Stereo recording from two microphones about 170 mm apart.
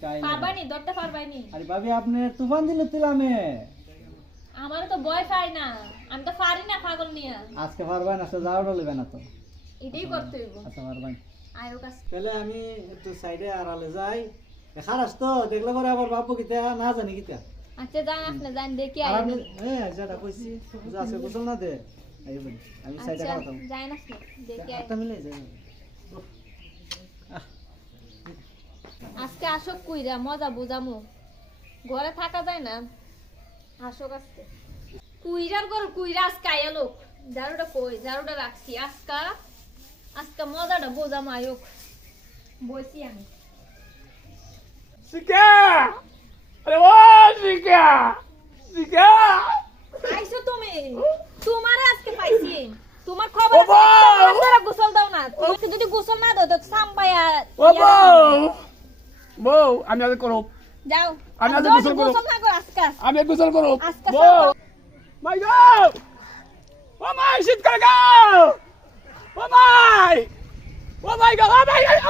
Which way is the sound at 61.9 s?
20° right (ahead or behind).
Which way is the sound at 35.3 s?
Centre (ahead or behind).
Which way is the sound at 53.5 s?
20° left (ahead or behind).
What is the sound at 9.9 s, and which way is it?
A woman's voice, 20° left (ahead or behind).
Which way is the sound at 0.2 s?
20° left (ahead or behind).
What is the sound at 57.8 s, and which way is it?
Speech, 15° left (ahead or behind).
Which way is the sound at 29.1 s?
25° left (ahead or behind).